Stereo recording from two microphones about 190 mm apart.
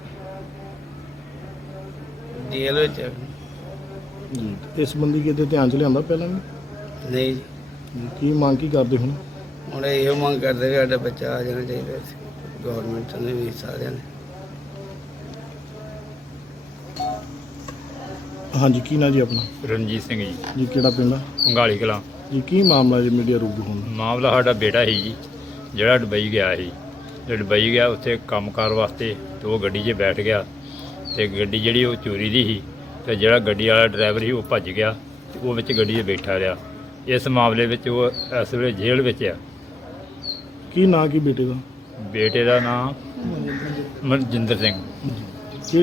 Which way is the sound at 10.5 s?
15° right (ahead or behind).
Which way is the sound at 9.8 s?
Centre (ahead or behind).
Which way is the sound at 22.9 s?
30° left (ahead or behind).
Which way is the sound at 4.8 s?
15° left (ahead or behind).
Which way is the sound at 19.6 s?
Centre (ahead or behind).